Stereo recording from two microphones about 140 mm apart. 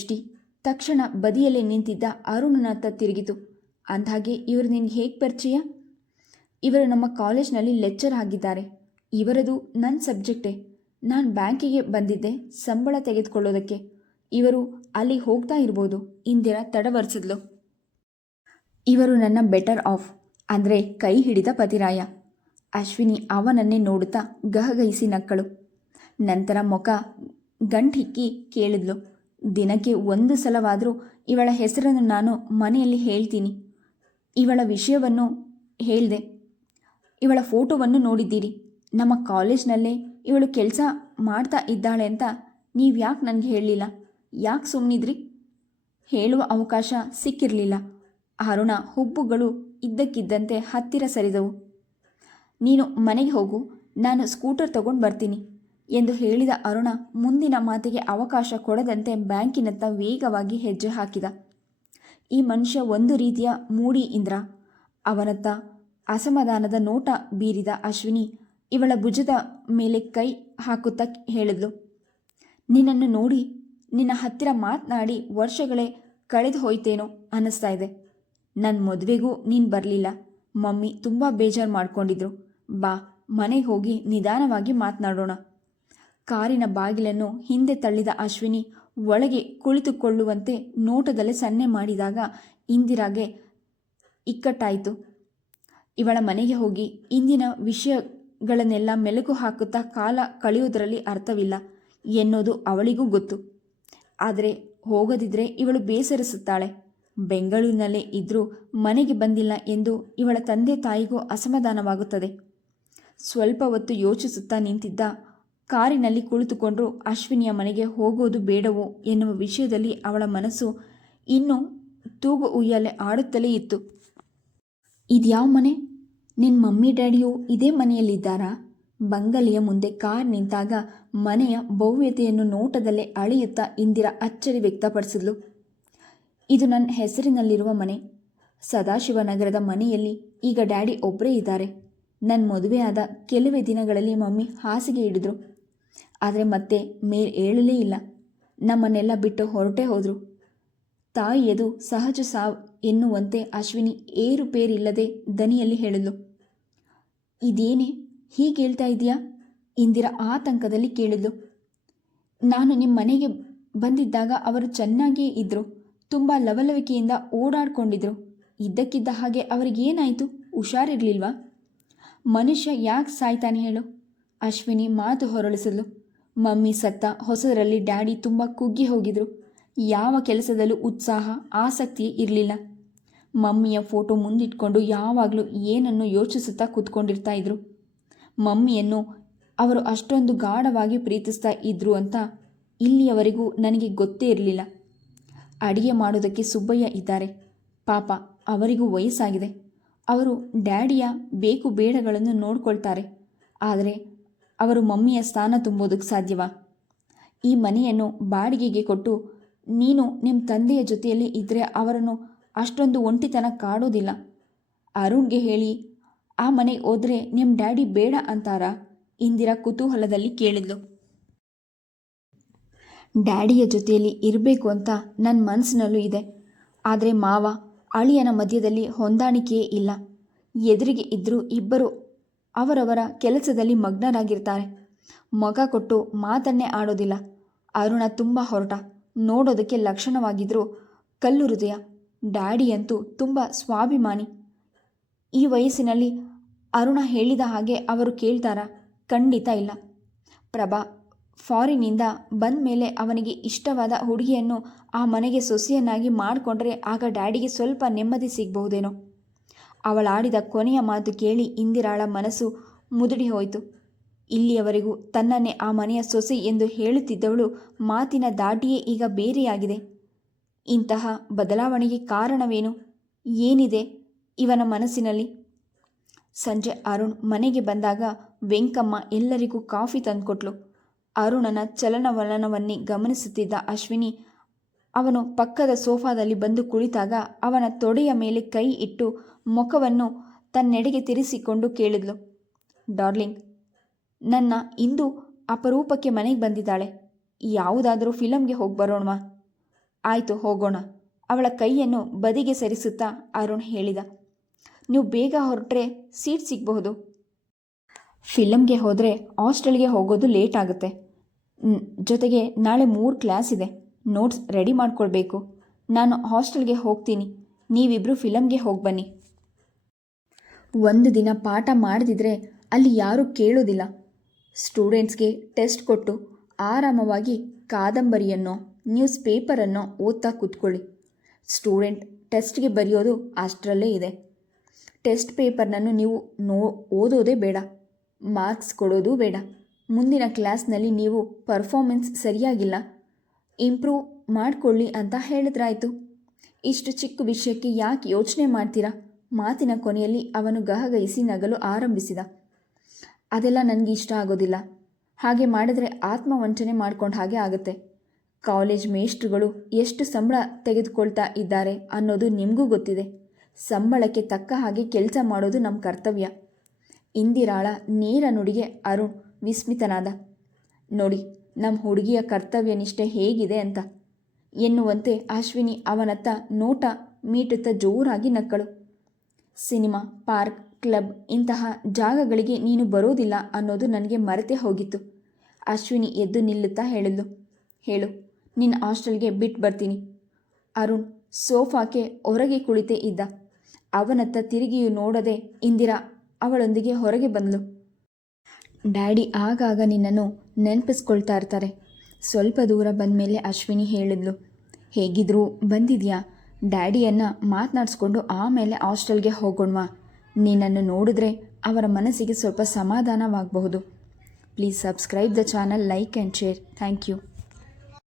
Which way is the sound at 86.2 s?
15° left (ahead or behind).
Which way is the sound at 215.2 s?
20° left (ahead or behind).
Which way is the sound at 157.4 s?
20° left (ahead or behind).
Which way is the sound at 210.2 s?
25° left (ahead or behind).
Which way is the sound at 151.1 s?
20° left (ahead or behind).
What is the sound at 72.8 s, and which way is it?
A woman's voice, 20° left (ahead or behind).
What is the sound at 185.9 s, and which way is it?
A woman's voice, 35° left (ahead or behind).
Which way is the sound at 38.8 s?
15° left (ahead or behind).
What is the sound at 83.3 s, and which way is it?
A woman's voice, 20° left (ahead or behind).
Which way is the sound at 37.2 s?
20° left (ahead or behind).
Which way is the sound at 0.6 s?
25° left (ahead or behind).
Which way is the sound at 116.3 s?
30° left (ahead or behind).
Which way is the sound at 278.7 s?
Centre (ahead or behind).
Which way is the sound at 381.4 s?
15° left (ahead or behind).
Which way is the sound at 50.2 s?
15° left (ahead or behind).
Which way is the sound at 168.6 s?
25° left (ahead or behind).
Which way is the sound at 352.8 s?
10° left (ahead or behind).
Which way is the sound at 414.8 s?
15° left (ahead or behind).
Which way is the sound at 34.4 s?
20° left (ahead or behind).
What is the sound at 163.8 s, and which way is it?
A woman's voice, 25° left (ahead or behind).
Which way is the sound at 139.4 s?
15° left (ahead or behind).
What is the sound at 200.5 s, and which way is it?
A woman's voice, 25° left (ahead or behind).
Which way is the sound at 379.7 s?
15° left (ahead or behind).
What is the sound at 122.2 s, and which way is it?
Speech, 25° left (ahead or behind).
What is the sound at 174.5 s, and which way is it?
A woman's voice, 30° left (ahead or behind).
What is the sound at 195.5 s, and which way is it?
A woman's voice, 25° left (ahead or behind).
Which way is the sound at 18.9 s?
10° left (ahead or behind).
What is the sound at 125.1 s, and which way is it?
A woman's voice, 15° left (ahead or behind).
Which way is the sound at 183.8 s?
40° left (ahead or behind).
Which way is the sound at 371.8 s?
15° left (ahead or behind).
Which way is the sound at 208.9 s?
40° left (ahead or behind).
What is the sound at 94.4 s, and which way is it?
A woman's voice, 20° left (ahead or behind).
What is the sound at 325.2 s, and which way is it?
A woman's voice, 5° left (ahead or behind).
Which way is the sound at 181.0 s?
40° left (ahead or behind).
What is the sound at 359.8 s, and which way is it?
A woman's voice, 15° left (ahead or behind).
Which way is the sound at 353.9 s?
15° left (ahead or behind).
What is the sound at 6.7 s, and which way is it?
A woman's voice, 30° left (ahead or behind).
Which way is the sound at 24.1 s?
10° left (ahead or behind).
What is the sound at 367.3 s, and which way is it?
A woman's voice, 15° left (ahead or behind).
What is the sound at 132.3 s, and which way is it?
Speech, 25° left (ahead or behind).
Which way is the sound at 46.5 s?
20° left (ahead or behind).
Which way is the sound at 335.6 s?
10° left (ahead or behind).